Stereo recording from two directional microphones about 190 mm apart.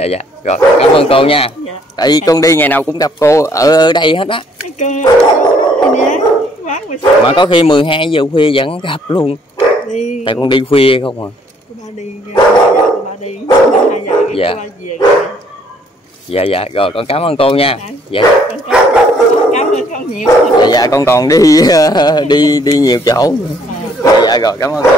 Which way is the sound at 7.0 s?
25° left (ahead or behind).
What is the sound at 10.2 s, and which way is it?
Speech, 25° left (ahead or behind).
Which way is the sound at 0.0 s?
35° left (ahead or behind).